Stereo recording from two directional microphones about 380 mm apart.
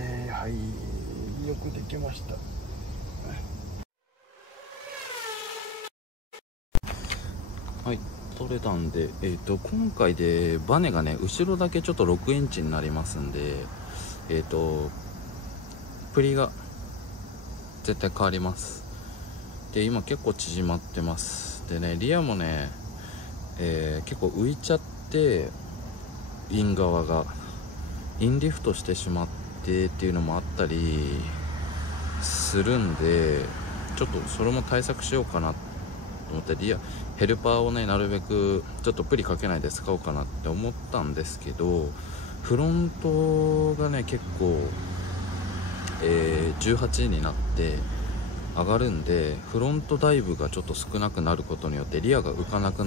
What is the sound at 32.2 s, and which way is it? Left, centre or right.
Speech, centre.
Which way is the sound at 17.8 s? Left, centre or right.
Centre.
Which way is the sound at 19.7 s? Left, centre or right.
Centre.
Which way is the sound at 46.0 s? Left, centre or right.
Centre.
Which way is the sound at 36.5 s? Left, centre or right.
Centre.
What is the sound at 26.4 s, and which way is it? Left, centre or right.
Speech, centre.